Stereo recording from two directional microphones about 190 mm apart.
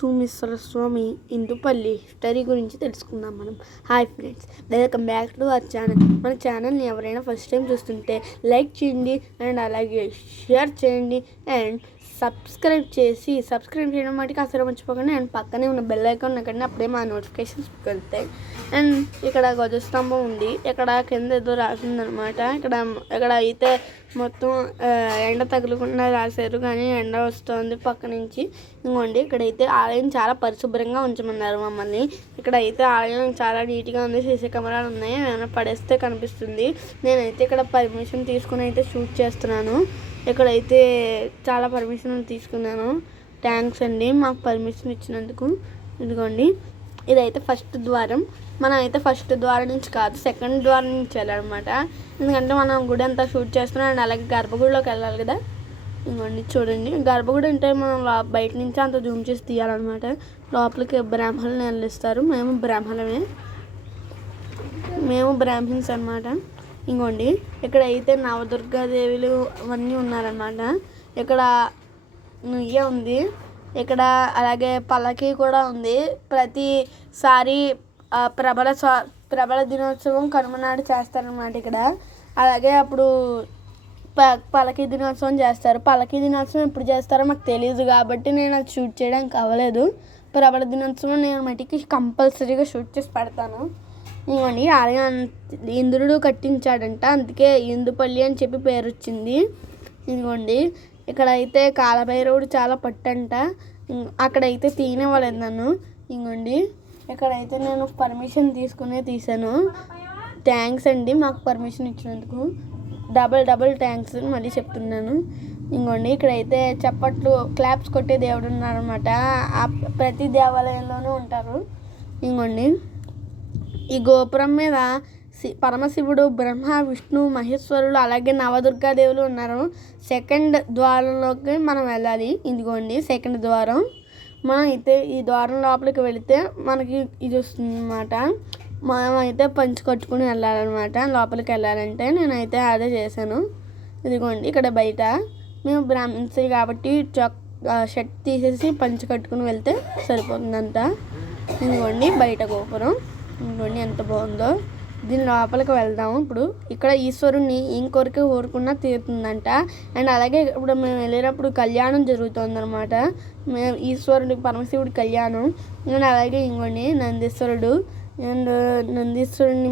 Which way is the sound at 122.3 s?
5° left (ahead or behind).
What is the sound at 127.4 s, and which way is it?
Speech, 5° left (ahead or behind).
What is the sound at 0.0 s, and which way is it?
Speech, centre (ahead or behind).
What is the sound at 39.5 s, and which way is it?
A woman's voice, centre (ahead or behind).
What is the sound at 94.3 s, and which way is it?
A woman's voice, 10° right (ahead or behind).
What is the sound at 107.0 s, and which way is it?
A woman's voice, 15° right (ahead or behind).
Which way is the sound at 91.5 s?
Centre (ahead or behind).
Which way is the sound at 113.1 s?
10° right (ahead or behind).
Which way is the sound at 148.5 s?
Centre (ahead or behind).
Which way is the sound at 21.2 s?
Centre (ahead or behind).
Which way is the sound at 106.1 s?
Centre (ahead or behind).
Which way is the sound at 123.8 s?
5° left (ahead or behind).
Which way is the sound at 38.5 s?
10° left (ahead or behind).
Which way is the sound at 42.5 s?
5° left (ahead or behind).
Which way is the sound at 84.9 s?
5° right (ahead or behind).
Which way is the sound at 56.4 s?
Centre (ahead or behind).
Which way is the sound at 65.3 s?
Centre (ahead or behind).